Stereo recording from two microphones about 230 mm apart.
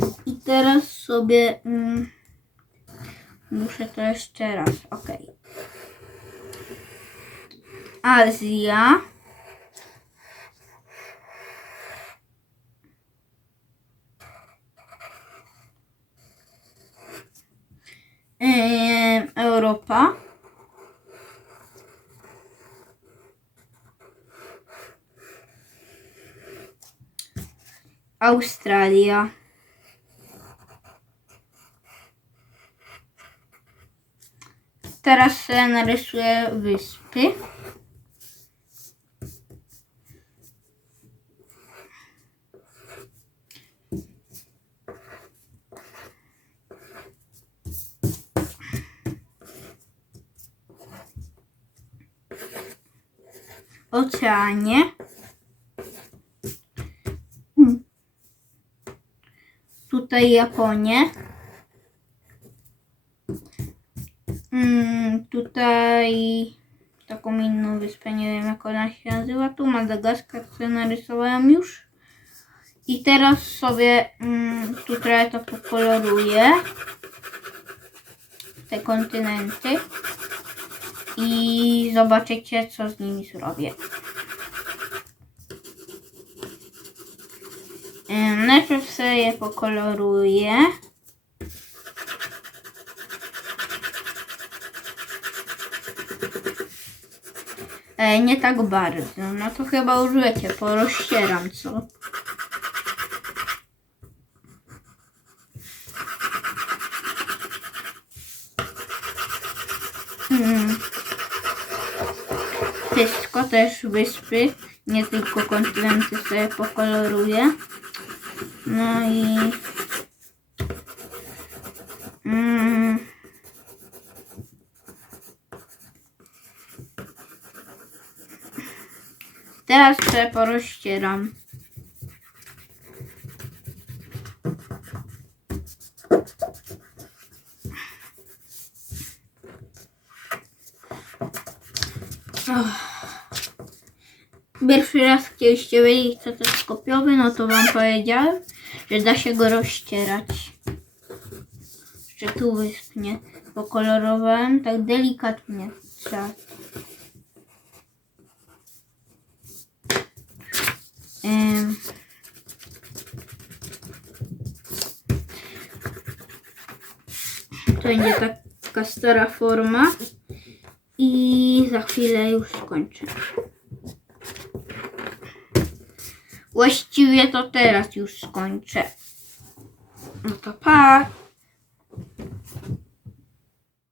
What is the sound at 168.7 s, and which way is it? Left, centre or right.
Speech, centre.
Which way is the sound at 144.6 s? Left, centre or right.
Centre.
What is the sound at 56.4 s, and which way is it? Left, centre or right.
Beatboxing, centre.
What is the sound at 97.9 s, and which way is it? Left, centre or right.
Speech, centre.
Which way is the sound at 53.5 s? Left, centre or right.
Centre.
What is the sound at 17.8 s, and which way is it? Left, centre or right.
Speech, centre.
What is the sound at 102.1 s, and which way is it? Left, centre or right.
Rub, centre.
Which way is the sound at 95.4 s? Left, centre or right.
Centre.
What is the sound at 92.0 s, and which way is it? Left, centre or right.
Rub, centre.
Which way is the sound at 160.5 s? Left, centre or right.
Centre.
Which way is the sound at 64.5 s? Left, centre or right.
Centre.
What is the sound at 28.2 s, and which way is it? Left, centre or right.
Speech, centre.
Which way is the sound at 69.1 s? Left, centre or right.
Centre.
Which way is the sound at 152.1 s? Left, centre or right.
Centre.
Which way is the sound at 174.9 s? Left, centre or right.
Centre.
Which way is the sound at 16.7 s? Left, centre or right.
Centre.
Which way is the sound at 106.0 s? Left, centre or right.
Centre.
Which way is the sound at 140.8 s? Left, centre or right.
Centre.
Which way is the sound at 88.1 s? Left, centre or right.
Centre.